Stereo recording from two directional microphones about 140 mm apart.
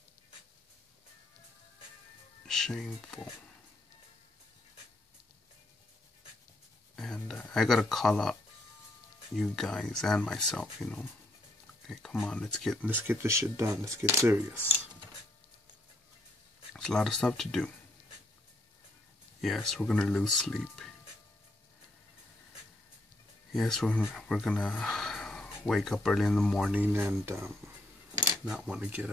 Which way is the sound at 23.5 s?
Centre (ahead or behind).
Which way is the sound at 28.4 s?
5° right (ahead or behind).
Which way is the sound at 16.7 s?
5° left (ahead or behind).